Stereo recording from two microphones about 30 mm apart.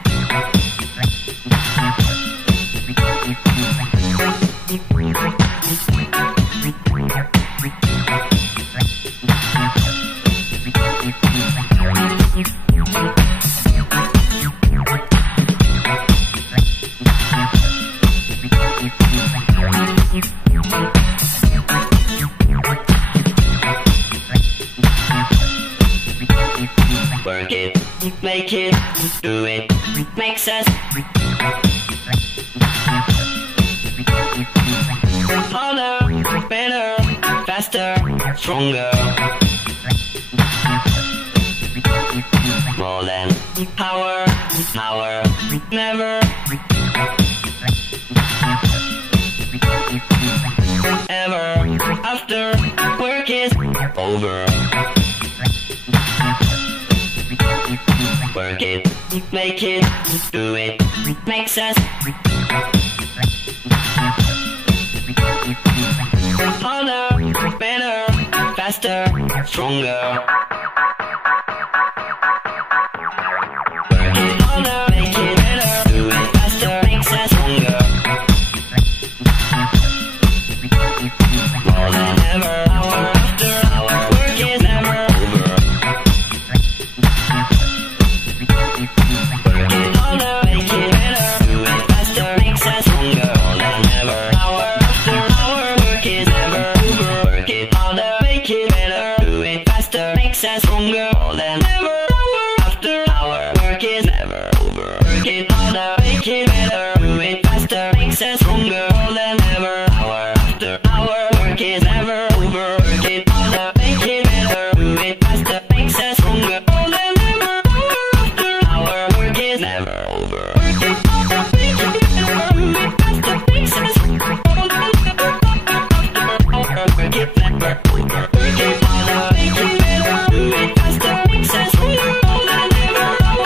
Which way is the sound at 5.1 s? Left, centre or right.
Left.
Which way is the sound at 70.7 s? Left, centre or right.
Left.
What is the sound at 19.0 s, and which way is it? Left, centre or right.
Music, left.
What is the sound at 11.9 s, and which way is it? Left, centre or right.
Music, left.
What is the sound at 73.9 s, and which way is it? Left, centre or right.
Music, left.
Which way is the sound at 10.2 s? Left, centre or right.
Left.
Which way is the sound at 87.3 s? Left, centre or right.
Left.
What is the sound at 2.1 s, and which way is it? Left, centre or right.
Music, left.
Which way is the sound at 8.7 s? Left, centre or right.
Left.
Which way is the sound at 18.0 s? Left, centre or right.
Left.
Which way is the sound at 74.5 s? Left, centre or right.
Left.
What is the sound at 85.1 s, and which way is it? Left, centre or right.
Music, left.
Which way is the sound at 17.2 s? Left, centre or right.
Left.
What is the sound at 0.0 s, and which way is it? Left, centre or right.
Music, left.